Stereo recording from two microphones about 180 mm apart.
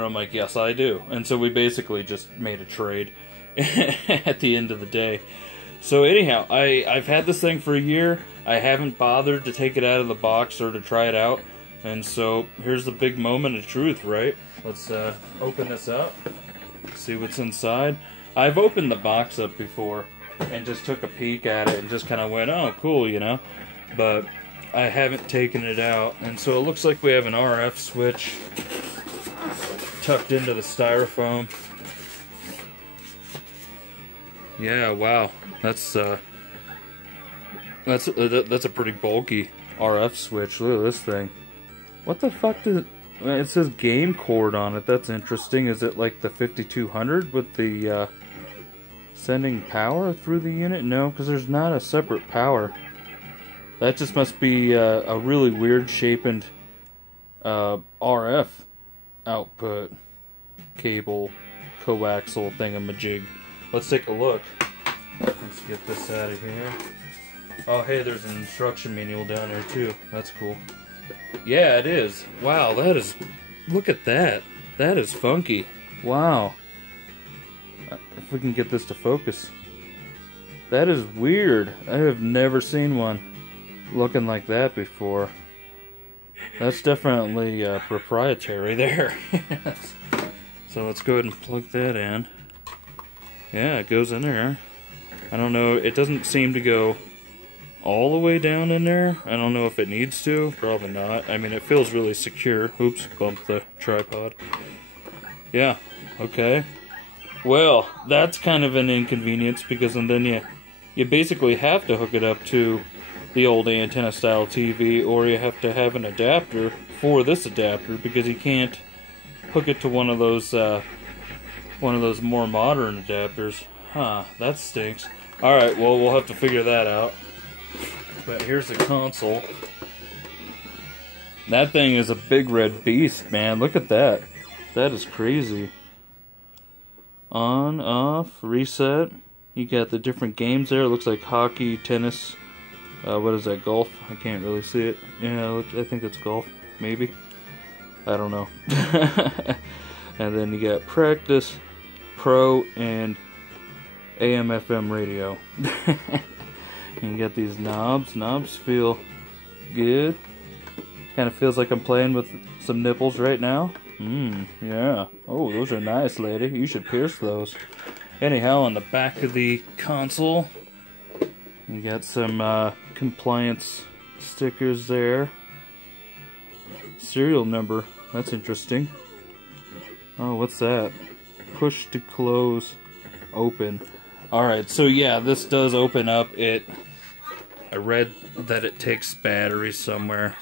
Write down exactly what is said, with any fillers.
I'm like, yes, I do. And so we basically just made a trade at the end of the day. So anyhow, I, I've had this thing for a year. I haven't bothered to take it out of the box or to try it out. And so here's the big moment of truth, right? Let's uh, open this up, see what's inside. I've opened the box up before and just took a peek at it and just kind of went, oh, cool, you know? But I haven't taken it out. And so it looks like we have an R F switch tucked into the styrofoam. Yeah, wow, that's uh, that's uh, that's a pretty bulky R F switch. Look at this thing. What the fuck does it? It says game cord on it. That's interesting. Is it like the fifty-two hundred with the uh, sending power through the unit? No, because there's not a separate power. That just must be uh, a really weird shaped uh, R F output cable coaxial thingamajig. Let's take a look. Let's get this out of here. Oh, hey, there's an instruction manual down there too. That's cool. Yeah, it is. Wow, that is... Look at that. That is funky. Wow. If we can get this to focus. That is weird. I have never seen one looking like that before. That's definitely uh, proprietary there. So let's go ahead and plug that in. Yeah, it goes in there. I don't know, it doesn't seem to go all the way down in there. I don't know if it needs to. Probably not. I mean, it feels really secure. Oops, bumped the tripod. Yeah, okay. Well, that's kind of an inconvenience because and then you, you basically have to hook it up to the old antenna style T V, or you have to have an adapter for this adapter because you can't hook it to one of those uh, one of those more modern adapters. Huh, that stinks. Alright, well, we'll have to figure that out. But here's the console. That thing is a big red beast, man. Look at that. That is crazy. On, off, reset. You got the different games there. It looks like hockey, tennis. Uh, what is that, golf? I can't really see it. Yeah, I think it's golf. Maybe. I don't know. And then you got practice, pro, and A M F M radio. And you got these knobs. Knobs feel good. Kind of feels like I'm playing with some nipples right now. Mmm, yeah. Oh, those are nice, lady. You should pierce those. Anyhow, on the back of the console, you got some uh, compliance stickers there. Serial number. That's interesting. Oh, what's that? Push to close. Open. Alright, so yeah, this does open up. It. I read that it takes batteries somewhere.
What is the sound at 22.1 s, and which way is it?
Speech, 40° left (ahead or behind).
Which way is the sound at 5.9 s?
40° left (ahead or behind).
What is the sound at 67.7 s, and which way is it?
Speech, 50° left (ahead or behind).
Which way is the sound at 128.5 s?
55° left (ahead or behind).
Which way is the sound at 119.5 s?
35° left (ahead or behind).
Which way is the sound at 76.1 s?
20° left (ahead or behind).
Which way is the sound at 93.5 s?
40° left (ahead or behind).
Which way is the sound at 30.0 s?
50° left (ahead or behind).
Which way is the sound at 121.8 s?
30° left (ahead or behind).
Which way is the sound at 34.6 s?
55° left (ahead or behind).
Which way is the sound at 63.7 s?
55° left (ahead or behind).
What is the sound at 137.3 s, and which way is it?
Speech, 5° left (ahead or behind).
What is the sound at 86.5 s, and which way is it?
Speech, 20° left (ahead or behind).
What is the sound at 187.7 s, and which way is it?
Speech, 60° left (ahead or behind).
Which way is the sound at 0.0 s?
30° left (ahead or behind).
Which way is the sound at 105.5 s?
40° left (ahead or behind).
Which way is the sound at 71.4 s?
55° left (ahead or behind).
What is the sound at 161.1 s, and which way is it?
Speech, 15° left (ahead or behind).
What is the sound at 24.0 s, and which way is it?
Speech, 55° left (ahead or behind).